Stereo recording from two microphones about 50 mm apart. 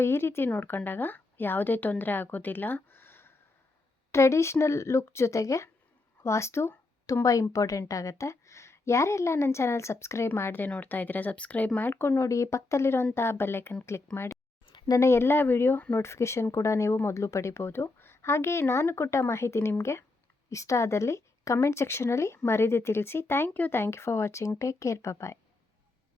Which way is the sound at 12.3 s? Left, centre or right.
Left.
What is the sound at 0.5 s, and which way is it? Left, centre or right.
Speech, left.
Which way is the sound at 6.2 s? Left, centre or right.
Left.